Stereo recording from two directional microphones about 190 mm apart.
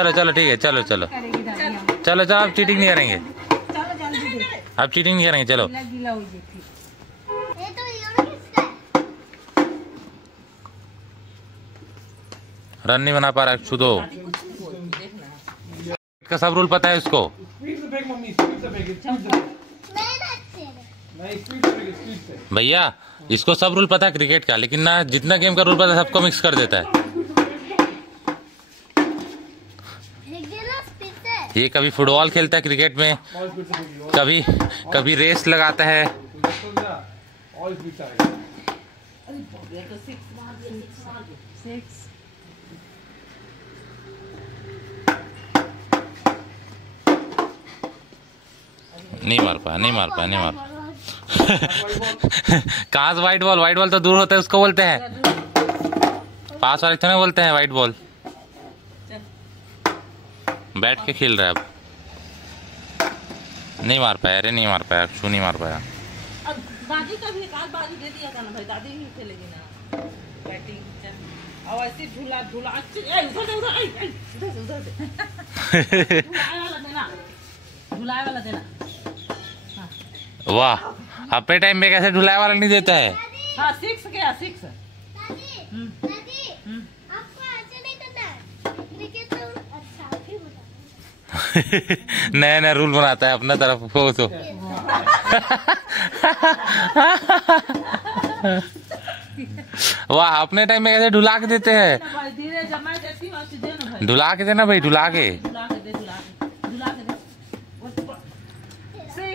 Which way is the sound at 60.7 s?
30° right (ahead or behind).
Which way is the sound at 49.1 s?
35° right (ahead or behind).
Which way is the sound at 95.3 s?
20° right (ahead or behind).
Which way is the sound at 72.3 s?
40° right (ahead or behind).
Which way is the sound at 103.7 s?
25° right (ahead or behind).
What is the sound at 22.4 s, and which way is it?
Speech, 30° right (ahead or behind).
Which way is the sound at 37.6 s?
40° right (ahead or behind).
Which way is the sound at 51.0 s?
35° right (ahead or behind).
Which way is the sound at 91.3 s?
10° right (ahead or behind).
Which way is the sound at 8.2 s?
Centre (ahead or behind).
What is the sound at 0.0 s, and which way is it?
Speech, 20° right (ahead or behind).